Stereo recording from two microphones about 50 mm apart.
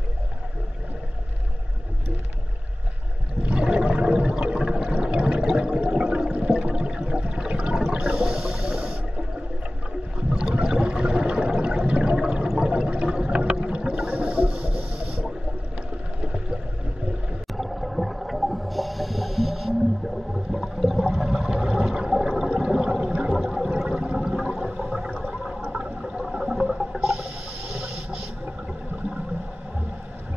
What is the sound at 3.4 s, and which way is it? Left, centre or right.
Toilet flush, centre.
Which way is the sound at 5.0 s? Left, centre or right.
Centre.